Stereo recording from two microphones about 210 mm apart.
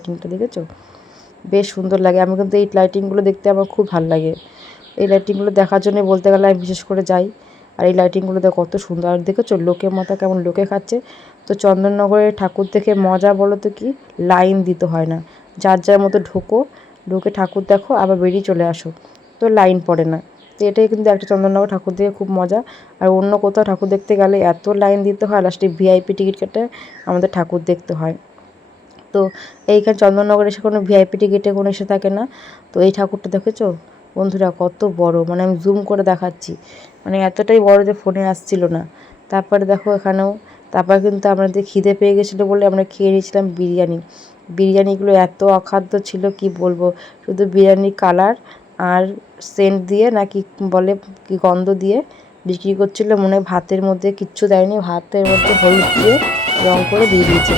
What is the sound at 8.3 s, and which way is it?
A woman's voice, 15° right (ahead or behind).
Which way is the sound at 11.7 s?
Centre (ahead or behind).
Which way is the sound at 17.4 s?
15° right (ahead or behind).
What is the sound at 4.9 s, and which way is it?
Speech, centre (ahead or behind).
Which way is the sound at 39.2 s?
15° right (ahead or behind).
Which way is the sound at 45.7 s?
Centre (ahead or behind).